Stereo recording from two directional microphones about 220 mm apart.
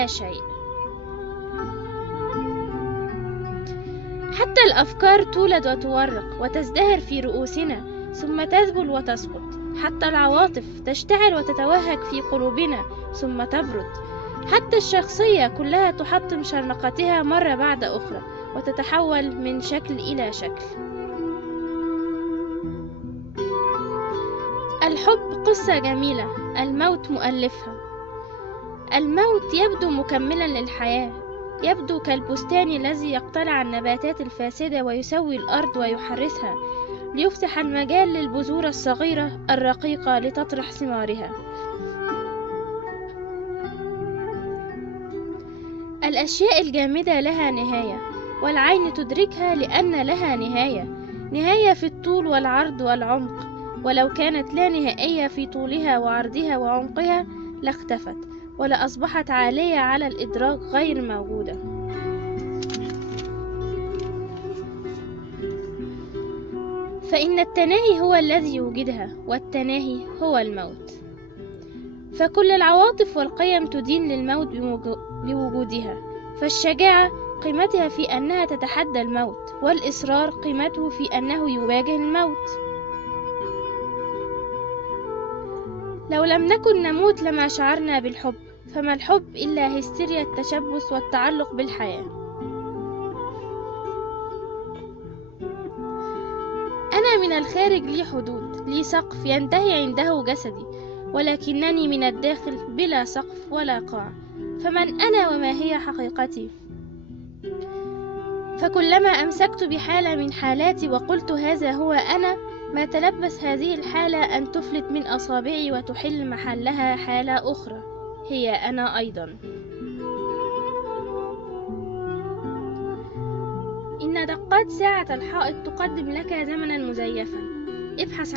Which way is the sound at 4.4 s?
50° right (ahead or behind).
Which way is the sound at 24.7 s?
50° right (ahead or behind).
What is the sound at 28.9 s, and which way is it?
A woman's voice, 50° right (ahead or behind).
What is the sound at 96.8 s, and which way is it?
A woman's voice, 50° right (ahead or behind).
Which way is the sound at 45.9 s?
50° right (ahead or behind).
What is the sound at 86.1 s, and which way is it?
A woman's voice, 45° right (ahead or behind).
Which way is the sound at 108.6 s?
50° right (ahead or behind).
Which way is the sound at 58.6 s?
50° right (ahead or behind).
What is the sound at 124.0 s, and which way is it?
A woman's voice, 50° right (ahead or behind).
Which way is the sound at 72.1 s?
45° right (ahead or behind).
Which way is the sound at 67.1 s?
45° right (ahead or behind).